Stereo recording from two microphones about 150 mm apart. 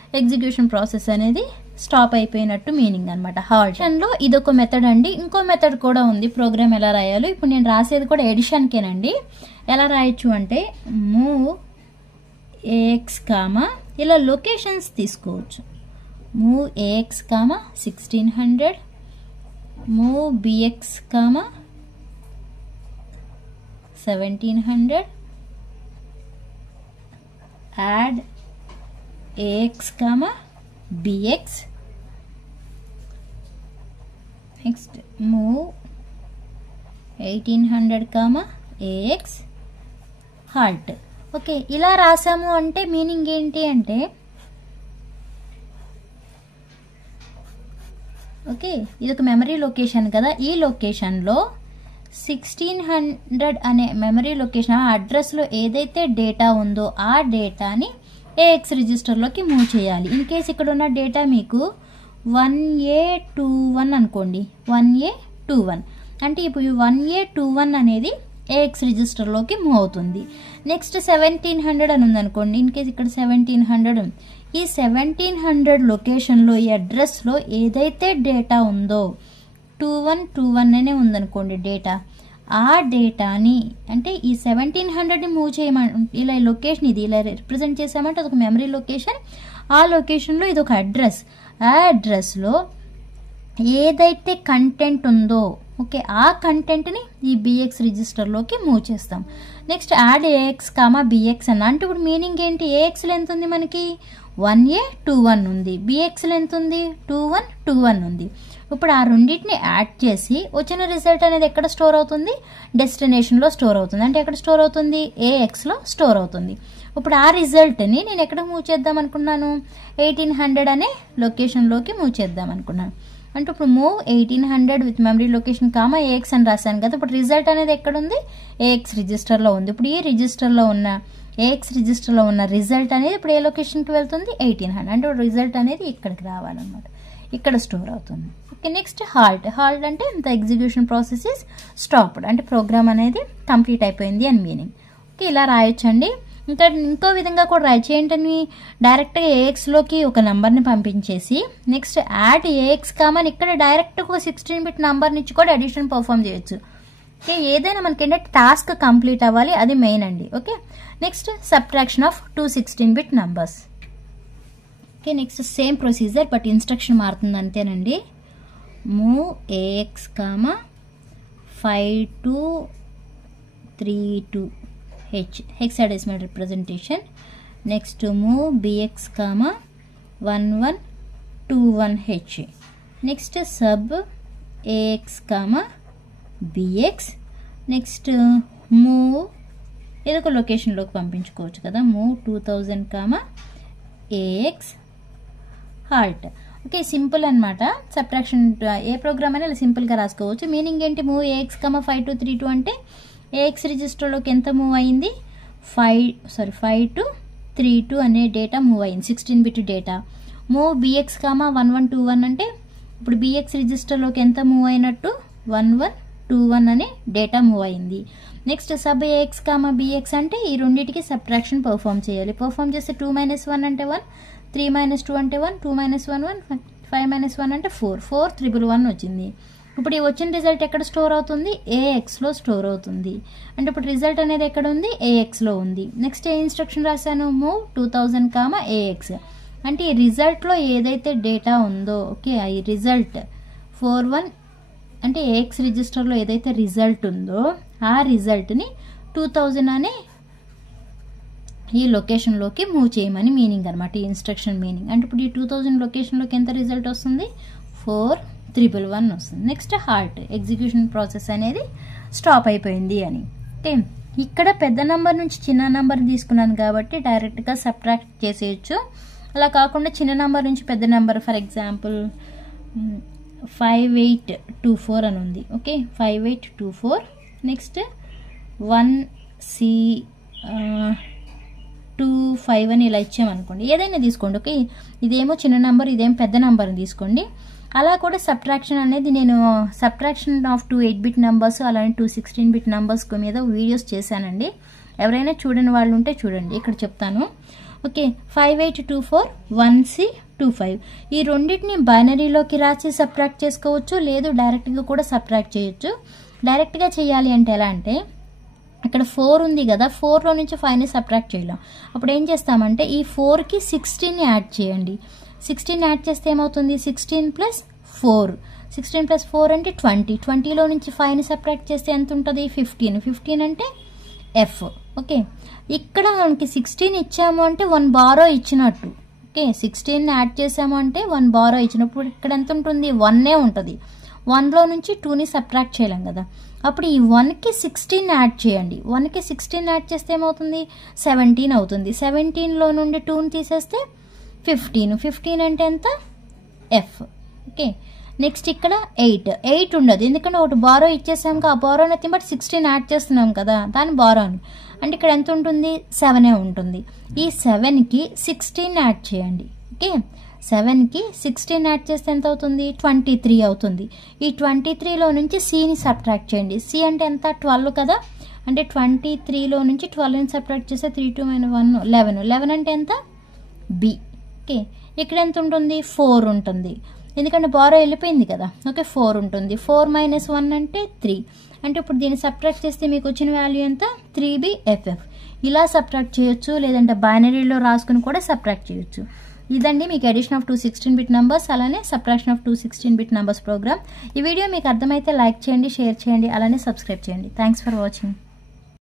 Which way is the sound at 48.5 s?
25° right (ahead or behind).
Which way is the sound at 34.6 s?
40° right (ahead or behind).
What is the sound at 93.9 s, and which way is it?
A woman's voice, 25° right (ahead or behind).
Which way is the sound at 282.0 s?
45° right (ahead or behind).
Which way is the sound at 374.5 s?
35° right (ahead or behind).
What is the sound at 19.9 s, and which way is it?
A woman's voice, 45° right (ahead or behind).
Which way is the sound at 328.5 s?
25° right (ahead or behind).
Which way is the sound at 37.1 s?
35° right (ahead or behind).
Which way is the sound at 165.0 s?
40° right (ahead or behind).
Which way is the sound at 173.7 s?
45° right (ahead or behind).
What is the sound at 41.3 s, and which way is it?
Speech, 20° right (ahead or behind).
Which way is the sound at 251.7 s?
30° right (ahead or behind).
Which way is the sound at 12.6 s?
40° right (ahead or behind).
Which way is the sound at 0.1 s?
25° right (ahead or behind).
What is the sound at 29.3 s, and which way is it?
A woman's voice, 40° right (ahead or behind).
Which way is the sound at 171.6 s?
45° right (ahead or behind).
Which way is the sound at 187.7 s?
45° right (ahead or behind).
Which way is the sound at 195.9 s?
35° right (ahead or behind).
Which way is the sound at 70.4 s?
35° right (ahead or behind).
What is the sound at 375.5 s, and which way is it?
A woman's voice, 35° right (ahead or behind).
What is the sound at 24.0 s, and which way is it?
A woman's voice, 35° right (ahead or behind).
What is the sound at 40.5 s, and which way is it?
A woman's voice, 35° right (ahead or behind).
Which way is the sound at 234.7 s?
30° right (ahead or behind).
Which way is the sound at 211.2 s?
30° right (ahead or behind).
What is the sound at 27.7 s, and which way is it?
Speech, 45° right (ahead or behind).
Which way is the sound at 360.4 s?
30° right (ahead or behind).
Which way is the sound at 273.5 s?
40° right (ahead or behind).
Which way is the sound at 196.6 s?
25° right (ahead or behind).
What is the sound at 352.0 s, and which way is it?
A woman's voice, 30° right (ahead or behind).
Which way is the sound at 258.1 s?
25° right (ahead or behind).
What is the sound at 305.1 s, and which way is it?
A woman's voice, 25° right (ahead or behind).